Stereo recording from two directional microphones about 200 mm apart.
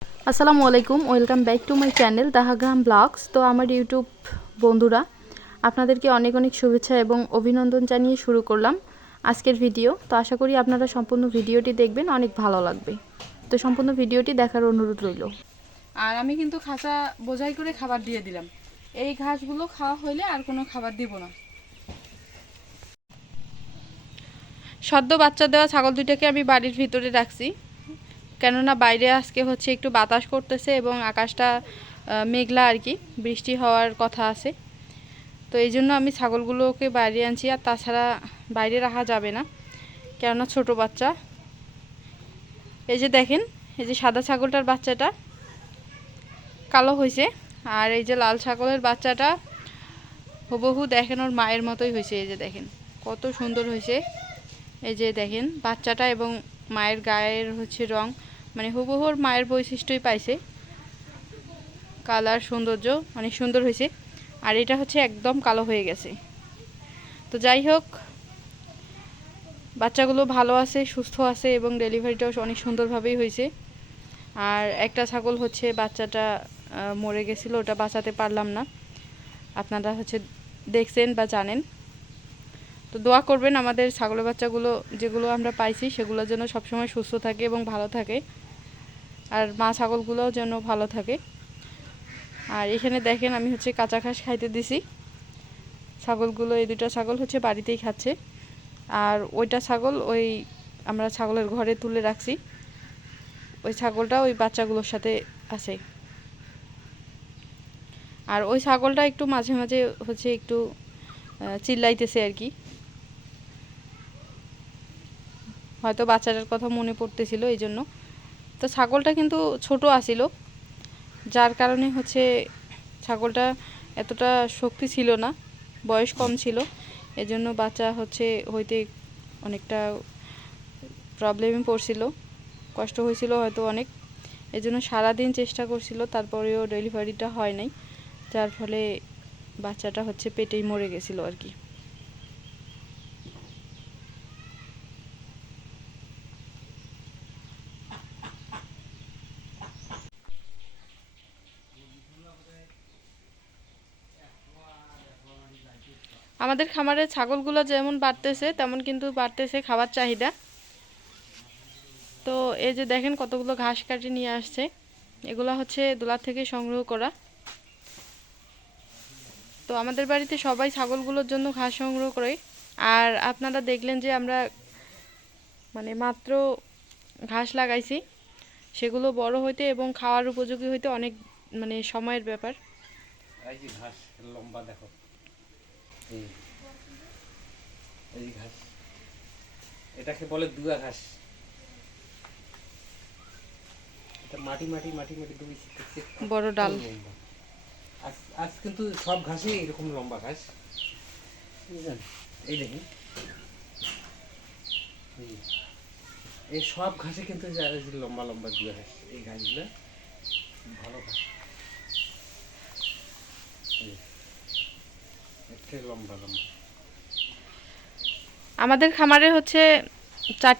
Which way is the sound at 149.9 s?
40° right (ahead or behind).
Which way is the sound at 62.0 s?
5° left (ahead or behind).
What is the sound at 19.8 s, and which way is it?
Speech, 20° left (ahead or behind).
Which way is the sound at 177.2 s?
5° left (ahead or behind).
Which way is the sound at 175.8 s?
5° left (ahead or behind).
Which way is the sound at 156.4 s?
5° left (ahead or behind).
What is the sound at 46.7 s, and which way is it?
Speech, 5° left (ahead or behind).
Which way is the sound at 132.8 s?
10° left (ahead or behind).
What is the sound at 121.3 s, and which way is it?
A woman's voice, 5° left (ahead or behind).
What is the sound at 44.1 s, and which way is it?
Speech, 5° left (ahead or behind).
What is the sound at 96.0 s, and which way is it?
Speech, 5° left (ahead or behind).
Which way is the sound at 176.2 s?
10° left (ahead or behind).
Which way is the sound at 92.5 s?
5° left (ahead or behind).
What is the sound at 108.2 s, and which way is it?
Speech, 5° left (ahead or behind).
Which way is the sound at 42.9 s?
10° left (ahead or behind).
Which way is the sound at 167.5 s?
10° right (ahead or behind).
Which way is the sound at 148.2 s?
40° right (ahead or behind).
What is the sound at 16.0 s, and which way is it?
Speech, 5° left (ahead or behind).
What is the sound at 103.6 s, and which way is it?
Speech, 10° left (ahead or behind).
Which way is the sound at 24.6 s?
5° left (ahead or behind).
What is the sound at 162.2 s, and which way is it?
A woman's voice, 5° left (ahead or behind).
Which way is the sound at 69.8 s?
5° left (ahead or behind).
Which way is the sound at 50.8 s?
5° left (ahead or behind).